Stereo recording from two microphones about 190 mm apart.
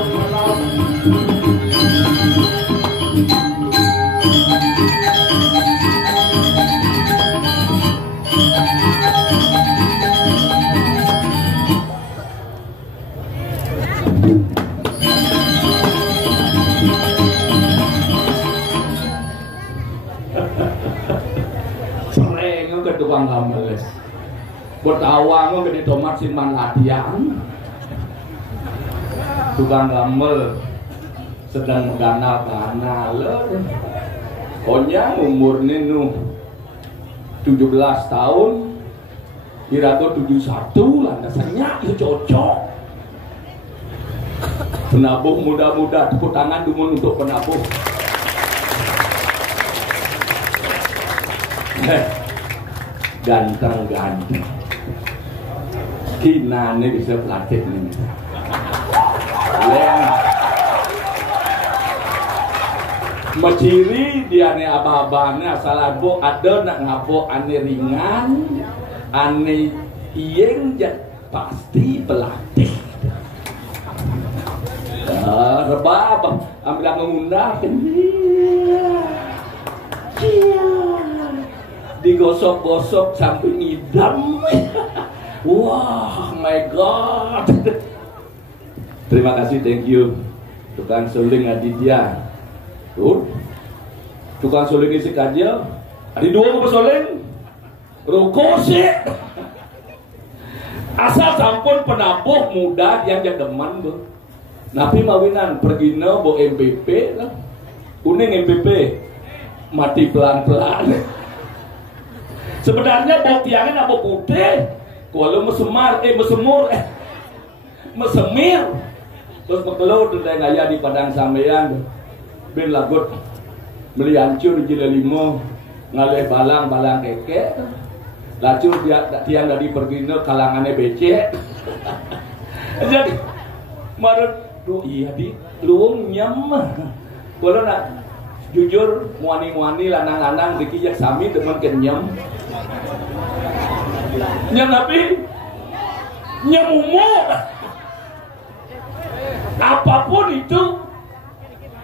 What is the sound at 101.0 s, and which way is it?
Speech, 60° right (ahead or behind).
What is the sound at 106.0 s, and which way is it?
Speech, 60° right (ahead or behind).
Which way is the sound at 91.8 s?
65° right (ahead or behind).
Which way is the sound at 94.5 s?
65° right (ahead or behind).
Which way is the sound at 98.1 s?
65° right (ahead or behind).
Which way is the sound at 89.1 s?
60° right (ahead or behind).